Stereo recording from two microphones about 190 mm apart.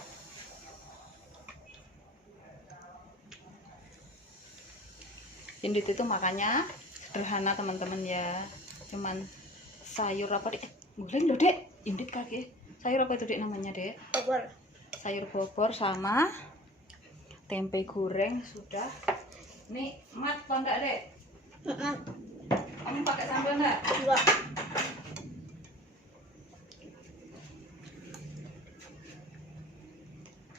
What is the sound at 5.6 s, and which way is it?
A woman's voice, 35° left (ahead or behind).